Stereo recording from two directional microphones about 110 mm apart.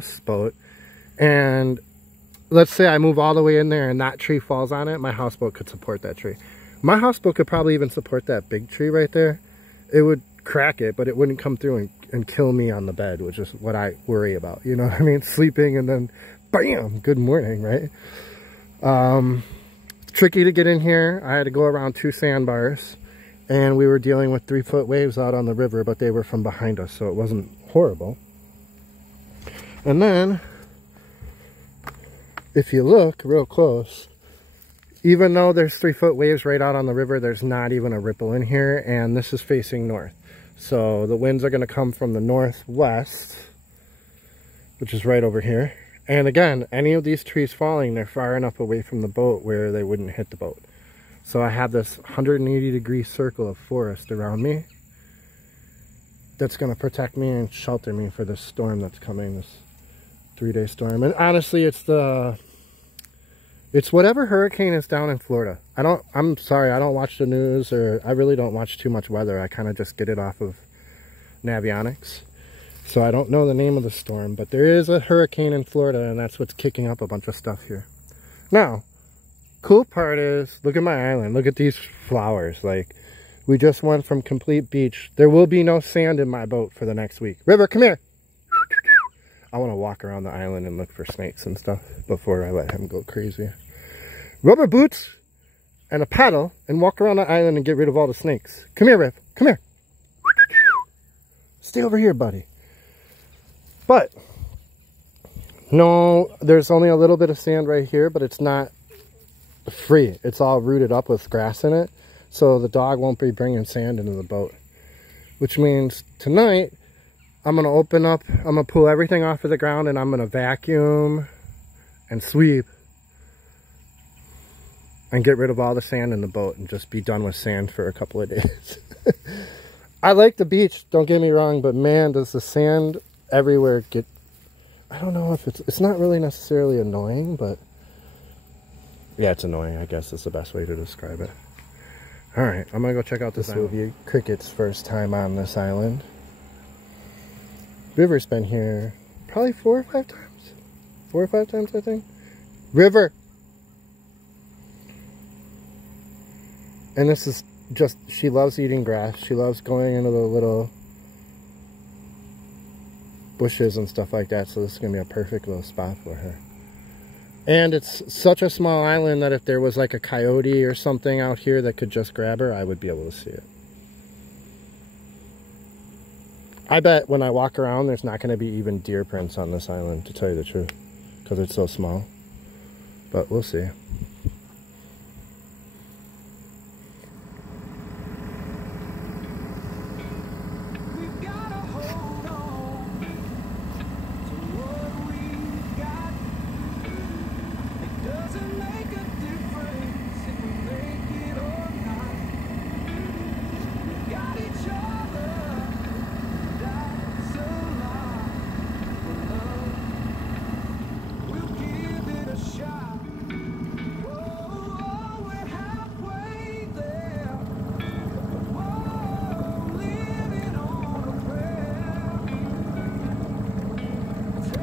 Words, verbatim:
houseboat, and let's say I move all the way in there and that tree falls on it, my houseboat could support that tree. My houseboat could probably even support that big tree right there. It would crack it, but it wouldn't come through and, and kill me on the bed, which is what I worry about. You know what I mean? Sleeping and then bam, good morning, right? Um, tricky to get in here. I had to go around two sandbars, and we were dealing with three foot waves out on the river, but they were from behind us, so it wasn't horrible. And then, if you look real close, even though there's three foot waves right out on the river, there's not even a ripple in here, and this is facing north. So the winds are going to come from the northwest, which is right over here. And again, any of these trees falling, they're far enough away from the boat where they wouldn't hit the boat. So I have this one hundred eighty degree circle of forest around me that's going to protect me and shelter me for this storm that's coming, this three-day storm. And honestly, it's the it's whatever hurricane is down in Florida. I don't I'm sorry, I don't watch the news, or I really don't watch too much weather. I kind of just get it off of Navionics. So I don't know the name of the storm, but there is a hurricane in Florida, and that's what's kicking up a bunch of stuff here. Now, cool part is, look at my island. Look at these flowers. Like, we just went from complete beach. There will be no sand in my boat for the next week. River, come here. I want to walk around the island and look for snakes and stuff before I let him go crazy. Rubber boots and a paddle and walk around the island and get rid of all the snakes. Come here, Riv. Come here. Stay over here, buddy. But, no, there's only a little bit of sand right here, but it's not free. It's all rooted up with grass in it, so the dog won't be bringing sand into the boat. Which means tonight, I'm going to open up, I'm going to pull everything off of the ground, and I'm going to vacuum and sweep and get rid of all the sand in the boat and just be done with sand for a couple of days. I like the beach, don't get me wrong, but man, does the sand everywhere get, I don't know if it's, it's not really necessarily annoying, but yeah, it's annoying, I guess is the best way to describe it. All right, I'm gonna go check out this, this island. Will be Cricket's first time on this island. River's been here probably four or five times. Four or five times, I think. River! And this is just, she loves eating grass. She loves going into the little bushes and stuff like that, so this is going to be a perfect little spot for her. And it's such a small island that if there was like a coyote or something out here that could just grab her, I would be able to see it. I bet when I walk around, there's not going to be even deer prints on this island, to tell you the truth, because it's so small. But we'll see.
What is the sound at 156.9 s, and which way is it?
Speech, 30° left (ahead or behind).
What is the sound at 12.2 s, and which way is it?
Speech, 30° left (ahead or behind).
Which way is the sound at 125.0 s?
20° left (ahead or behind).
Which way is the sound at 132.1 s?
25° left (ahead or behind).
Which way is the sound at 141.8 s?
25° left (ahead or behind).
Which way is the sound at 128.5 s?
40° left (ahead or behind).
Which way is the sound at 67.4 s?
60° left (ahead or behind).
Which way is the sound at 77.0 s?
35° left (ahead or behind).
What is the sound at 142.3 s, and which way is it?
Speech, 5° left (ahead or behind).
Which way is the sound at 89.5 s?
20° left (ahead or behind).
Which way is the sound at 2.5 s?
5° left (ahead or behind).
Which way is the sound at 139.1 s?
80° left.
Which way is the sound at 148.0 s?
35° left (ahead or behind).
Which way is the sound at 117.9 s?
30° left (ahead or behind).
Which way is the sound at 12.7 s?
50° left (ahead or behind).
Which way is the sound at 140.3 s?
45° left (ahead or behind).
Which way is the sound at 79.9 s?
20° left (ahead or behind).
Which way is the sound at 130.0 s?
20° left (ahead or behind).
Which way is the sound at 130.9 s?
50° left (ahead or behind).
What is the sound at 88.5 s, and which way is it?
Whistling, 20° left (ahead or behind).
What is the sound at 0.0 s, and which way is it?
Speech, 25° left (ahead or behind).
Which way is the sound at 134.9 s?
50° left (ahead or behind).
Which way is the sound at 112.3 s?
35° left (ahead or behind).